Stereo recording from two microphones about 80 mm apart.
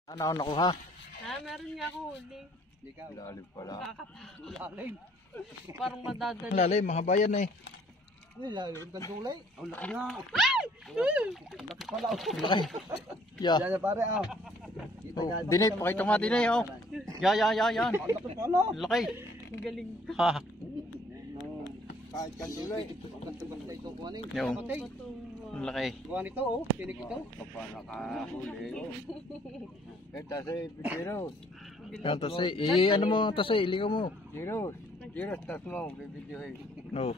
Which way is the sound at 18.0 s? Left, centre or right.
Right.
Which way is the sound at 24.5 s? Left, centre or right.
Right.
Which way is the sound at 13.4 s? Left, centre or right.
Left.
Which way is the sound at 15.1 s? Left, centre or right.
Left.